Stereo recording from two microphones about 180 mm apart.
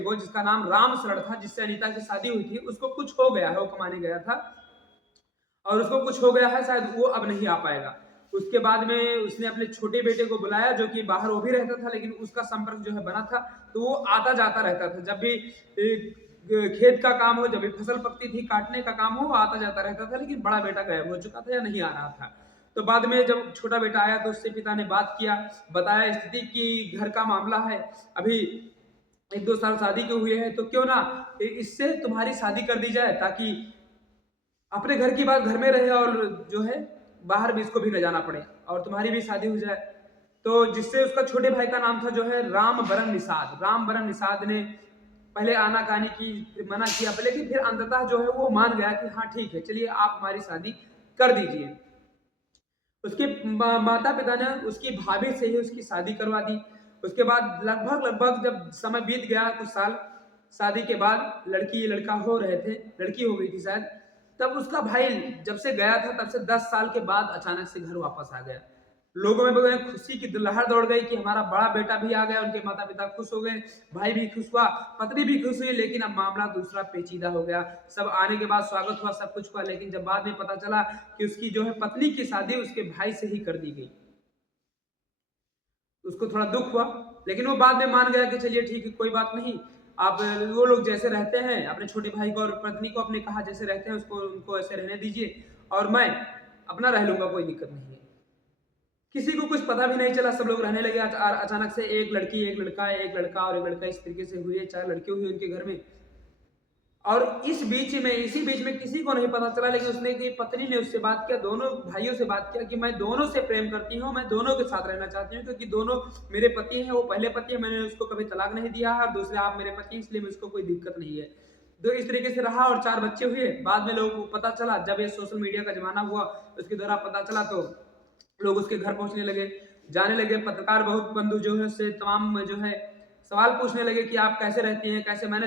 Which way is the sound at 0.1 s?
20° right (ahead or behind).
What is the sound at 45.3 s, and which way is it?
A man's voice, 15° right (ahead or behind).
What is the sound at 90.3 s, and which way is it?
A man's voice, 20° right (ahead or behind).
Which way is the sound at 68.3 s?
15° right (ahead or behind).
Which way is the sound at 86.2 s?
20° right (ahead or behind).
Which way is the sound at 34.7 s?
20° right (ahead or behind).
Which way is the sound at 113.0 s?
20° right (ahead or behind).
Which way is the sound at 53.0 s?
20° right (ahead or behind).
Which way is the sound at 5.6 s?
20° right (ahead or behind).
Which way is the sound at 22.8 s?
20° right (ahead or behind).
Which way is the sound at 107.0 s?
20° right (ahead or behind).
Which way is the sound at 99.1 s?
20° right (ahead or behind).